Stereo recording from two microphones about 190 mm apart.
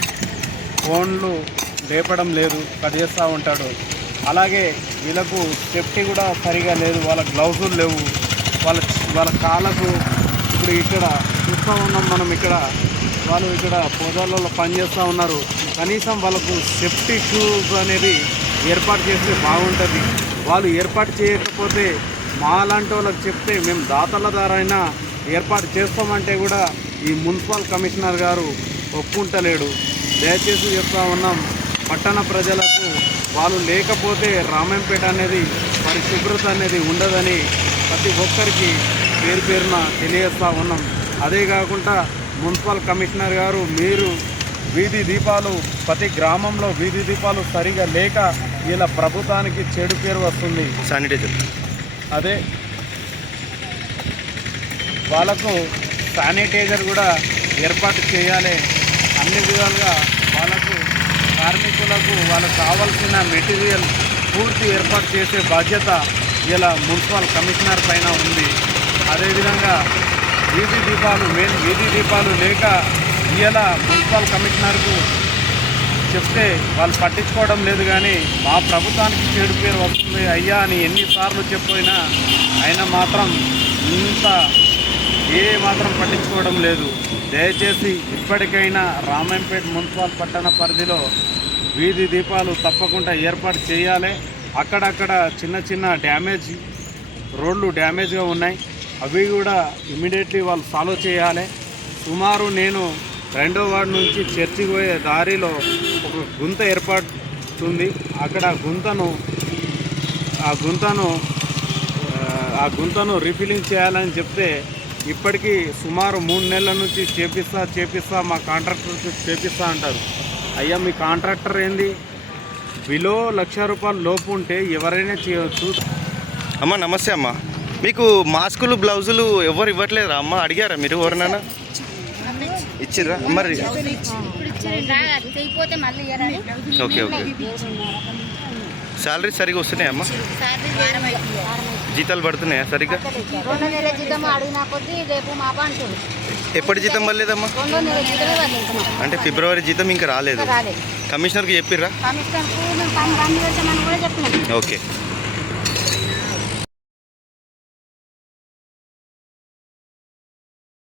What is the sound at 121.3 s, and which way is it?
Speech, centre (ahead or behind).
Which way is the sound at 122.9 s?
5° right (ahead or behind).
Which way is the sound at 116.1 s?
5° right (ahead or behind).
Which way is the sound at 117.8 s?
5° right (ahead or behind).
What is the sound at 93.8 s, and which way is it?
Speech, 10° right (ahead or behind).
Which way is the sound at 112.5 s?
15° right (ahead or behind).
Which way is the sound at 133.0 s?
15° right (ahead or behind).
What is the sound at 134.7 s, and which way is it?
Speech, 70° right (ahead or behind).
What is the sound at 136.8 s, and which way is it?
Speech, 5° right (ahead or behind).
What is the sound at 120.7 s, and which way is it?
Speech, 10° right (ahead or behind).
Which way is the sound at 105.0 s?
Centre (ahead or behind).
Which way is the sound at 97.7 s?
5° right (ahead or behind).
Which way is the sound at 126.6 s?
10° right (ahead or behind).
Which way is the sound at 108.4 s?
10° right (ahead or behind).